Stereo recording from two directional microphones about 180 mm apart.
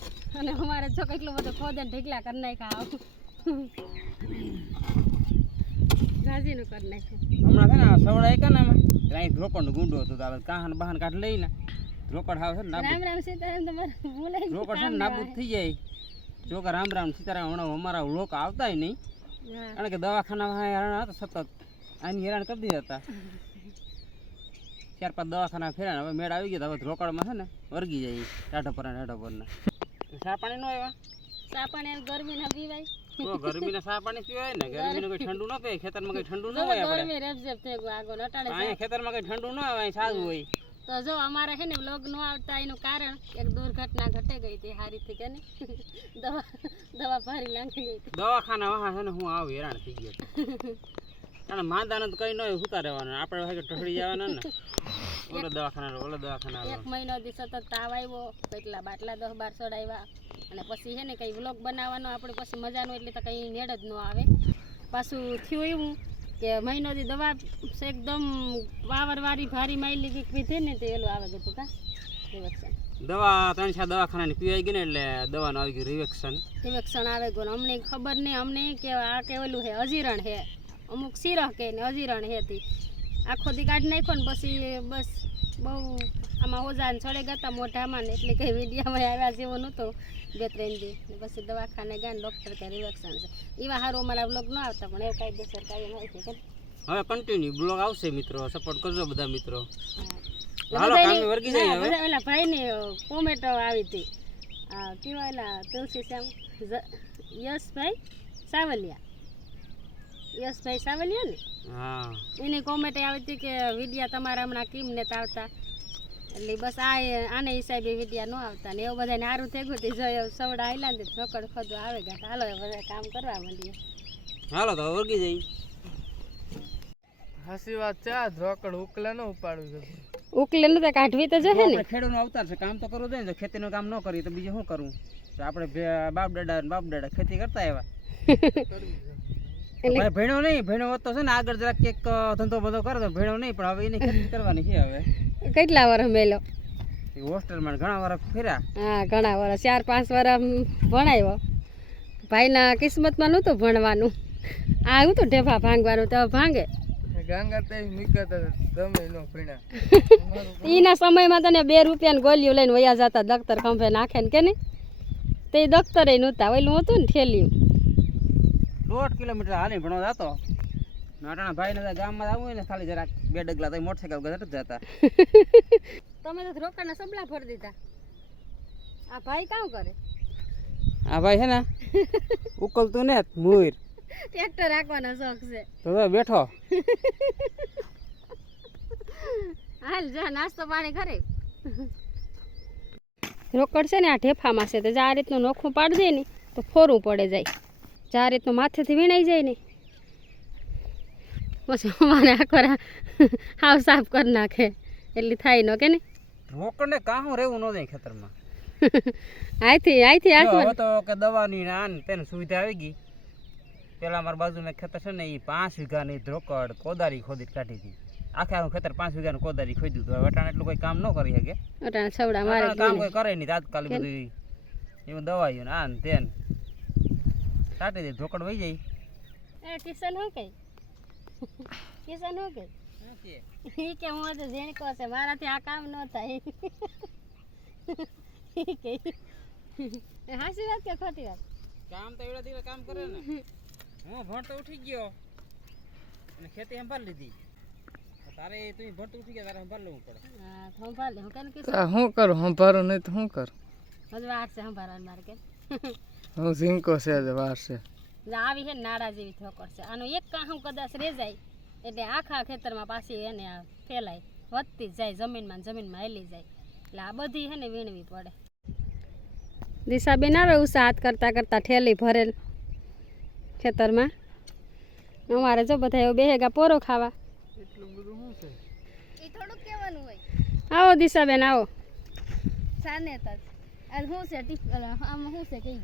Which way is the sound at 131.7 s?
50° left (ahead or behind).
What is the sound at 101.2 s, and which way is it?
Speech, centre (ahead or behind).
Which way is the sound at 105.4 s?
Centre (ahead or behind).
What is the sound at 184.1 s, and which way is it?
Speech, 50° right (ahead or behind).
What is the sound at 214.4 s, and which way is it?
Speech, 15° right (ahead or behind).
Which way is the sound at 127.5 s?
Centre (ahead or behind).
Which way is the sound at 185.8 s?
10° left (ahead or behind).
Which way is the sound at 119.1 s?
15° right (ahead or behind).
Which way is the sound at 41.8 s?
20° right (ahead or behind).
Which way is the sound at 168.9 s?
5° right (ahead or behind).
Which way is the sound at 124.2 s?
5° left (ahead or behind).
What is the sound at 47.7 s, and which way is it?
Speech, 5° right (ahead or behind).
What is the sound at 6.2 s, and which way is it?
Speech, 70° right (ahead or behind).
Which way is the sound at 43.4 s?
25° right (ahead or behind).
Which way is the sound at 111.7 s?
5° left (ahead or behind).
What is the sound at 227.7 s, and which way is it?
Speech, 10° right (ahead or behind).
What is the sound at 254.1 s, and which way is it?
Speech, 10° right (ahead or behind).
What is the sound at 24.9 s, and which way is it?
Speech, 5° right (ahead or behind).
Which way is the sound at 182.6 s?
10° left (ahead or behind).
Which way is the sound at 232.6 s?
45° right (ahead or behind).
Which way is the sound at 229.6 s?
Centre (ahead or behind).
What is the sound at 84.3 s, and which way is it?
Speech, 15° right (ahead or behind).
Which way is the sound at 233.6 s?
40° right (ahead or behind).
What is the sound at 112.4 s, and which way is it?
Speech, 15° right (ahead or behind).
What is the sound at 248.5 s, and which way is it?
Speech, 90° right.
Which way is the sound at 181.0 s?
5° left (ahead or behind).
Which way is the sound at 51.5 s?
5° right (ahead or behind).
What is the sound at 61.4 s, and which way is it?
Speech, 15° right (ahead or behind).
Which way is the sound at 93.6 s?
15° right (ahead or behind).